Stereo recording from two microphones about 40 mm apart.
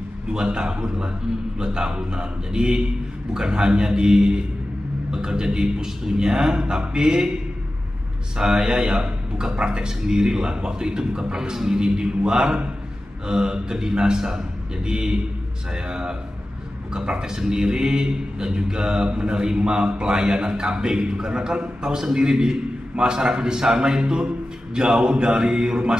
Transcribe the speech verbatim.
dua tahun lah, hmm. dua tahunan. Jadi bukan hanya di bekerja di pustunya, tapi saya ya buka praktek sendiri lah. Waktu itu buka praktek hmm. sendiri di luar uh, kedinasan. Jadi saya buka praktek sendiri dan juga menerima pelayanan K B gitu. Karena kan tahu sendiri di masyarakat di sana itu jauh dari rumah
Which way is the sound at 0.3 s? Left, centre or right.
Centre.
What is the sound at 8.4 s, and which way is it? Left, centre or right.
Speech, centre.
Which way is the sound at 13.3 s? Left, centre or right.
Centre.